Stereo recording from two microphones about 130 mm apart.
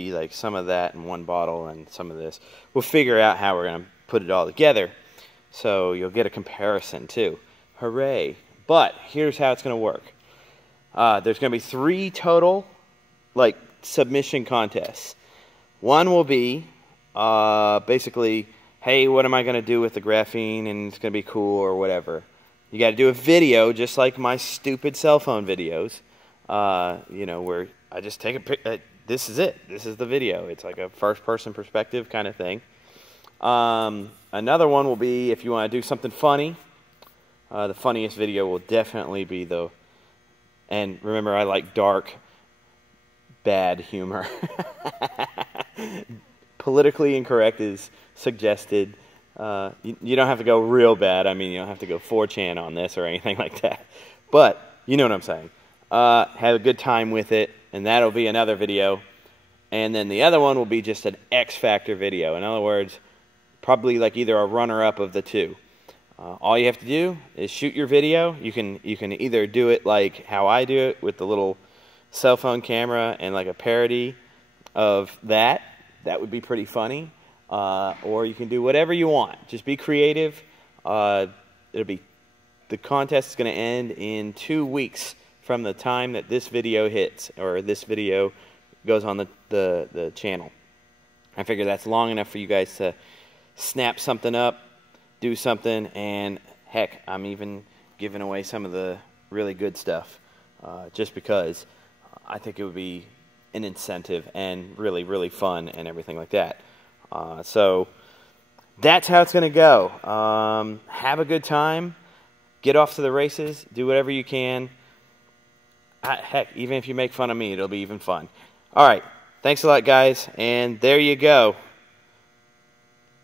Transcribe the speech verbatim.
like some of that in one bottle and some of this. We'll figure out how we're going to put it all together, so you'll get a comparison too. Hooray. But here's how it's going to work. Uh, there's going to be three total like submission contests. One will be uh, basically, hey, what am I going to do with the graphene, and it's going to be cool or whatever. You got to do a video just like my stupid cell phone videos, uh, you know, where I just take a pic. Uh, this is it. This is the video. It's like a first-person perspective kind of thing. Um, another one will be if you want to do something funny. Uh, the funniest video will definitely be the, and remember, I like dark, bad humor. Politically incorrect is suggested. Uh, you, you don't have to go real bad. I mean, you don't have to go four chan on this or anything like that. But you know what I'm saying. Uh, have a good time with it, and that'll be another video. And then the other one will be just an X Factor video. In other words, probably like either a runner-up of the two. Uh, all you have to do is shoot your video. You can you can either do it like how I do it with the little cell phone camera and like a parody of that. That would be pretty funny. Uh, or you can do whatever you want. Just be creative. Uh, it'll be the contest is going to end in two weeks from the time that this video hits, or this video goes on the, the, the channel. I figure that's long enough for you guys to snap something up, do something, and heck, I'm even giving away some of the really good stuff uh, just because I think it would be an incentive and really, really fun and everything like that. Uh, so that's how it's going to go. Um, have a good time. Get off to the races. Do whatever you can. I, heck, even if you make fun of me, it'll be even fun. All right. Thanks a lot, guys. And there you go.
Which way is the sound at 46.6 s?
10° left (ahead or behind).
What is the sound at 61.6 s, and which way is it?
Speech, 10° right (ahead or behind).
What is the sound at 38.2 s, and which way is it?
Speech, centre (ahead or behind).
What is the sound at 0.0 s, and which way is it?
A man's voice, centre (ahead or behind).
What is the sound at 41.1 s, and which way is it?
Speech, 5° right (ahead or behind).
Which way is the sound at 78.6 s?
5° right (ahead or behind).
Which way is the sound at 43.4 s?
5° left (ahead or behind).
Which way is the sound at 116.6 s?
5° right (ahead or behind).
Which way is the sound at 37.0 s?
Centre (ahead or behind).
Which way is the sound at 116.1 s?
15° right (ahead or behind).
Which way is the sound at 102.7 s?
5° right (ahead or behind).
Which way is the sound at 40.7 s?
5° right (ahead or behind).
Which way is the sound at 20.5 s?
5° left (ahead or behind).